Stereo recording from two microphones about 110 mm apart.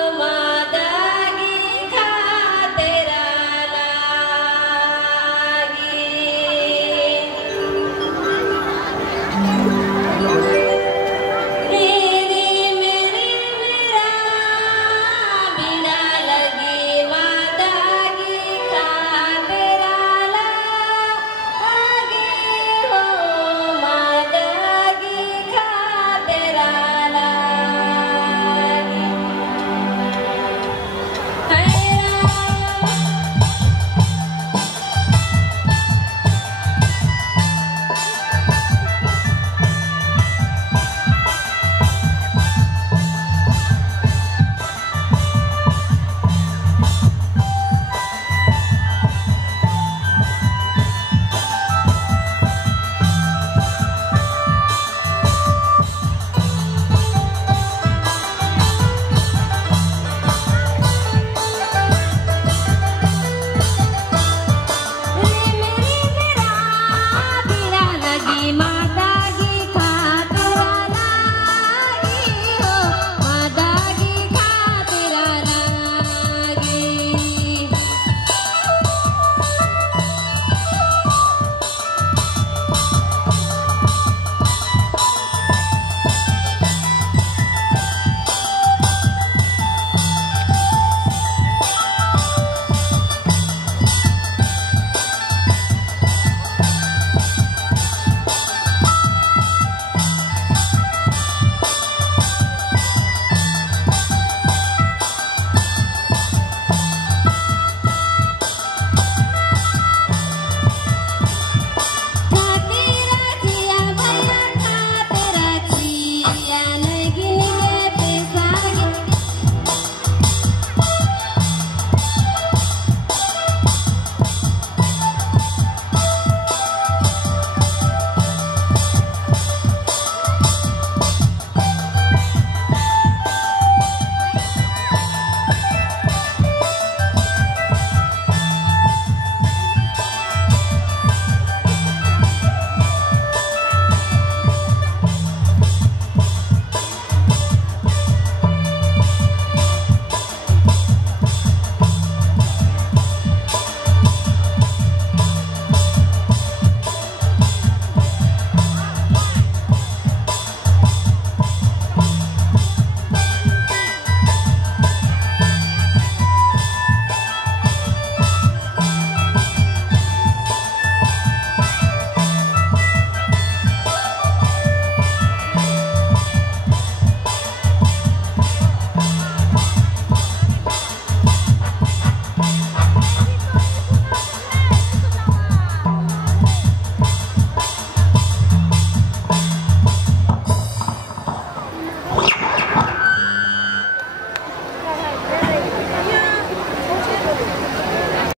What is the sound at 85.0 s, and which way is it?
Music, 45° left (ahead or behind).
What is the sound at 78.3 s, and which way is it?
Music, 45° left (ahead or behind).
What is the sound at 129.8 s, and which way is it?
Music, 45° left (ahead or behind).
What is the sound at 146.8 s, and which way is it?
Music, 45° left (ahead or behind).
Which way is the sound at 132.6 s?
45° left (ahead or behind).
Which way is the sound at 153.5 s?
45° left (ahead or behind).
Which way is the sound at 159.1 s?
45° left (ahead or behind).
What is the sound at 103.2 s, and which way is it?
Music, 45° left (ahead or behind).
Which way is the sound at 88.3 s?
45° left (ahead or behind).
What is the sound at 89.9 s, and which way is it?
Music, 40° left (ahead or behind).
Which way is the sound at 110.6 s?
45° left (ahead or behind).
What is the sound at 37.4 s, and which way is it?
Music, 45° left (ahead or behind).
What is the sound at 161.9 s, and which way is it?
Music, 45° left (ahead or behind).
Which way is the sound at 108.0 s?
45° left (ahead or behind).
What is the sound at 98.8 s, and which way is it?
Music, 45° left (ahead or behind).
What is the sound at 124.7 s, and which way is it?
Music, 45° left (ahead or behind).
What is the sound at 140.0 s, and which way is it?
Music, 45° left (ahead or behind).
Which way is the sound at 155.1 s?
45° left (ahead or behind).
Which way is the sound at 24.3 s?
45° left (ahead or behind).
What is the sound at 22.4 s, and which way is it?
Music, 40° left (ahead or behind).